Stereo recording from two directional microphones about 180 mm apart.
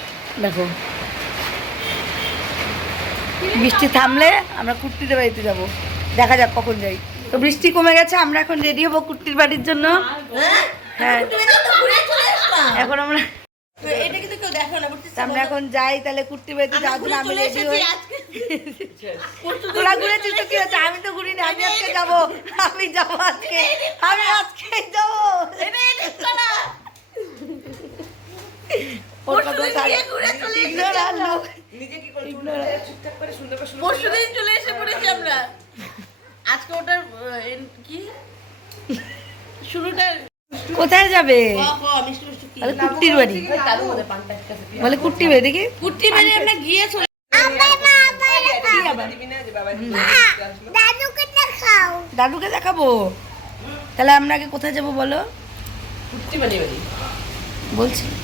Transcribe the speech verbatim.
দেখো বৃষ্টি থামলে আমরা কুর্তিদের বাড়িতে যাব, দেখা যাক কখন যাই। তো বৃষ্টি কমে গেছে, আমরা এখন রেডি হবো কুর্তির বাড়ির জন্য। হ্যাঁ এখন আমরা এটা কিন্তু কেউ দেখো না, আমরা এখন যাই তাহলে কুর্তির বাড়িতে যাওয়ার জন্য। আমি রেডি হই। তোরা ঘুরেছিস তো কি হচ্ছে, আমি তো ঘুরিনি, আমি আজকে যাবো, আমি যাবো আজকে, আমি আজকে যাবো। পরশুদিন চলে এসে পড়েছি আমরা, আজকে ওটার কি শুরুটা। কোথায় যাবে? কুর্তির বাড়ি বলে, কুর্তি বাড়ি দেখি, কুর্তি বাড়ি আমরা গিয়ে চলে। দাদুকে দেখাবো, তাহলে আমরা আগে কোথায় যাবো বলো? কুর্তি বাড়ি বলছি।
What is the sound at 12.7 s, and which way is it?
Speech, 5° left (ahead or behind).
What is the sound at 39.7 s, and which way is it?
Speech, 35° left (ahead or behind).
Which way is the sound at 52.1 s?
Centre (ahead or behind).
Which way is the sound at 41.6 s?
45° left (ahead or behind).